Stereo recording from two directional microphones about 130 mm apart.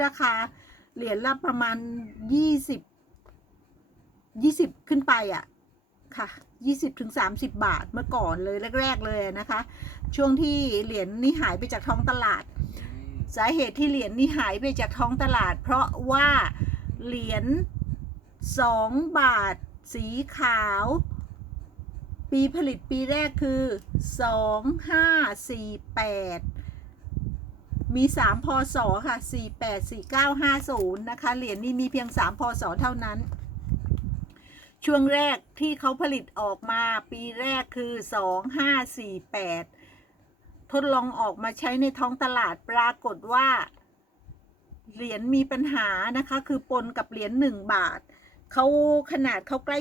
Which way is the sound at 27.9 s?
30° left (ahead or behind).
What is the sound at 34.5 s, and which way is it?
Speech, 15° left (ahead or behind).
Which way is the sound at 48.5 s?
25° left (ahead or behind).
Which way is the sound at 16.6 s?
15° left (ahead or behind).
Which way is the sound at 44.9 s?
15° left (ahead or behind).